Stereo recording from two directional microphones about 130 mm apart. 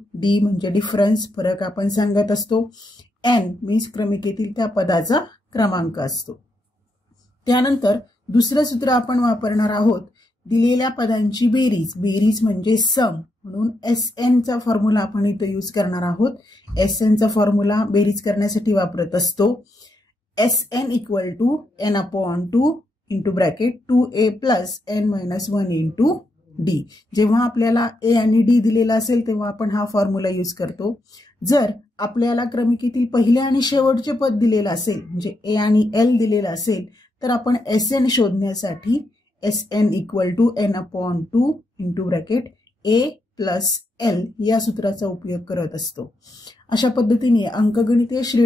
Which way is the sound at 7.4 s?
30° left (ahead or behind).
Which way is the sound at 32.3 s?
35° left (ahead or behind).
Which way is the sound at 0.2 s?
35° left (ahead or behind).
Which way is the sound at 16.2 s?
35° left (ahead or behind).